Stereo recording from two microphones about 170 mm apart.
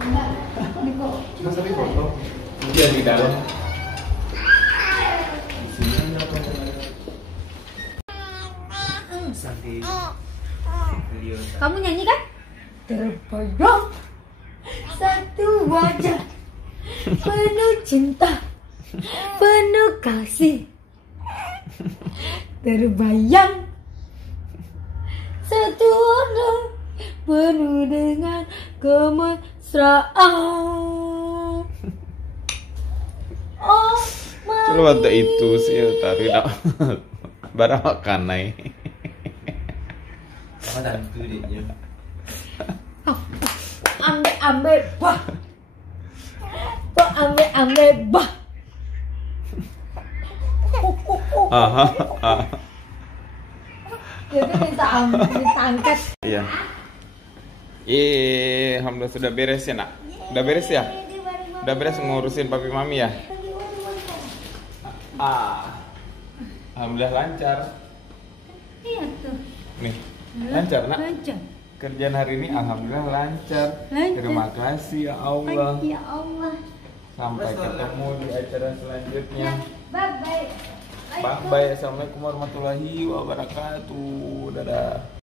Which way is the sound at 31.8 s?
10° left (ahead or behind).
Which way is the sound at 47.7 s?
35° left (ahead or behind).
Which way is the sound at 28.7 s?
40° left (ahead or behind).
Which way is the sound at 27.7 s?
Centre (ahead or behind).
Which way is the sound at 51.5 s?
Centre (ahead or behind).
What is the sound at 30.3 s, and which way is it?
Music, centre (ahead or behind).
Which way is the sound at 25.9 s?
Centre (ahead or behind).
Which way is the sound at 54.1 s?
5° left (ahead or behind).